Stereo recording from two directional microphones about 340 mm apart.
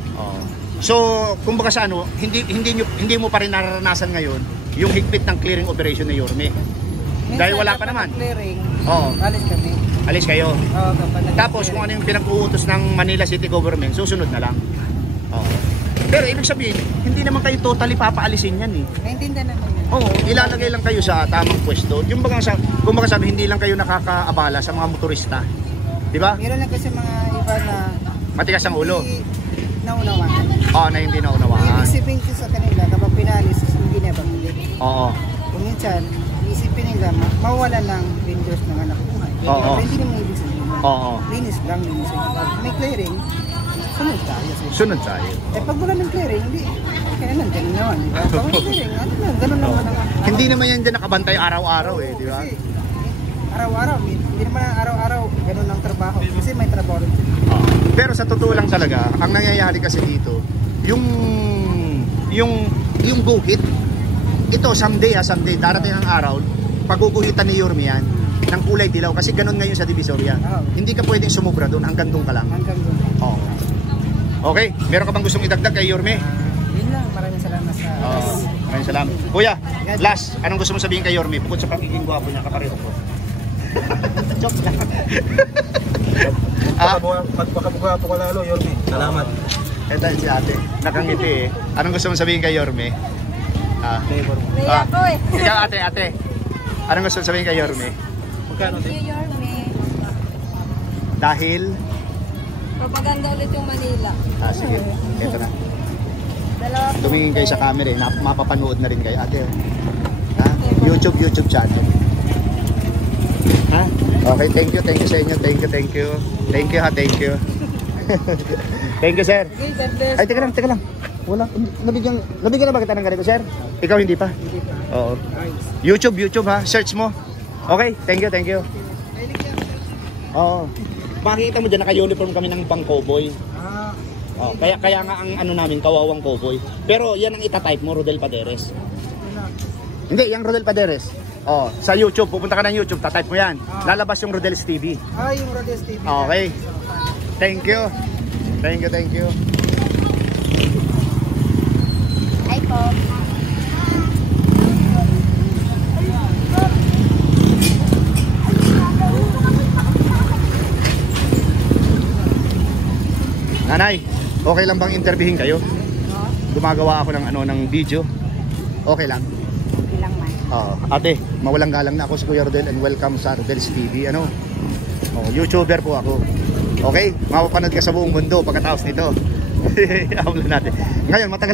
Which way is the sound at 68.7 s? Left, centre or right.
Centre.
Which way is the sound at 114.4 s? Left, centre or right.
Centre.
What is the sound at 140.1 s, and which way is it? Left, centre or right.
Speech, centre.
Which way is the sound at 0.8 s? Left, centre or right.
Centre.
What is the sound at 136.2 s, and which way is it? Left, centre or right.
Speech, centre.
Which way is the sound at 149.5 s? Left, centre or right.
Right.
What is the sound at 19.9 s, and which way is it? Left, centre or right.
Speech, centre.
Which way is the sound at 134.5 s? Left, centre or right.
Centre.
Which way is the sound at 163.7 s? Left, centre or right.
Centre.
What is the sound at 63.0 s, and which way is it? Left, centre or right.
Speech, centre.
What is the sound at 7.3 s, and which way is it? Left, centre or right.
Speech, centre.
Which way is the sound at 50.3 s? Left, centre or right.
Centre.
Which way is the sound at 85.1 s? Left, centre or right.
Centre.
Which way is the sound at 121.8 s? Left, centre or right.
Centre.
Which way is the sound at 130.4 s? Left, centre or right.
Centre.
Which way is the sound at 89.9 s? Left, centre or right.
Centre.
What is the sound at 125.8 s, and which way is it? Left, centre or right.
Speech, centre.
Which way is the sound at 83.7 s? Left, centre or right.
Centre.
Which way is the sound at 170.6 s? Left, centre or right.
Centre.